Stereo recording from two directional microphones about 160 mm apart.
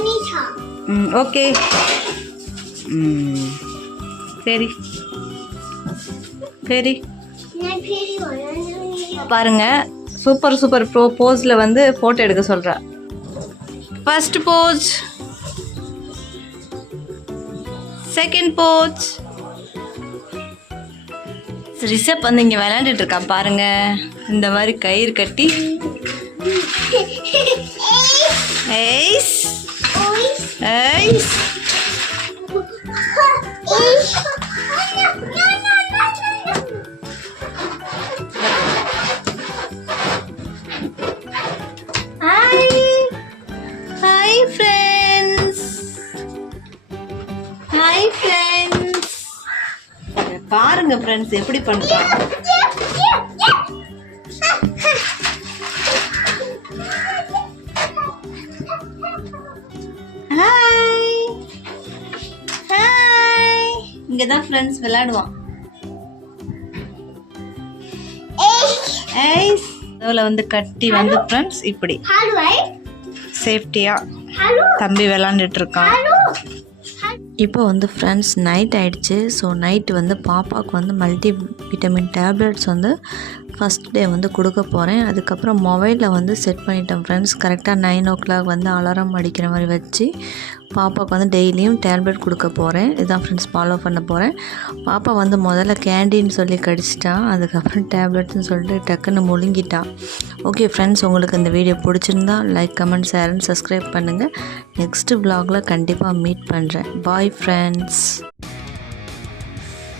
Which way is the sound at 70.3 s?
20° left (ahead or behind).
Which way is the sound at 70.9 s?
Centre (ahead or behind).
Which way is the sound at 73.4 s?
10° left (ahead or behind).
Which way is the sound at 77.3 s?
90° right.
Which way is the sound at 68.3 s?
5° right (ahead or behind).